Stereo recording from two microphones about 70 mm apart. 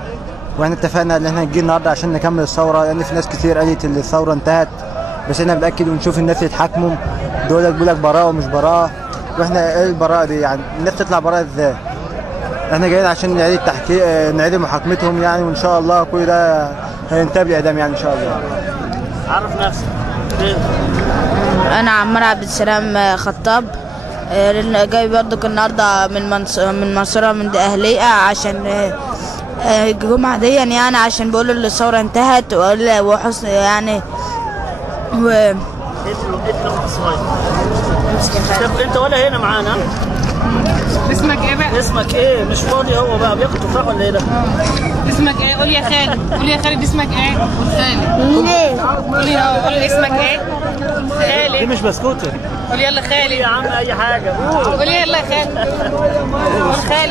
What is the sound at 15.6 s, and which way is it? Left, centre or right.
A man's voice, right.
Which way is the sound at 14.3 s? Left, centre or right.
Centre.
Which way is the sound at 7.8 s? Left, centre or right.
Right.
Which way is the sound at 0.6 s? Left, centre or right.
Centre.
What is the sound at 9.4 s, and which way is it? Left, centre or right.
A man's voice, centre.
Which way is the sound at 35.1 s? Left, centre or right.
Centre.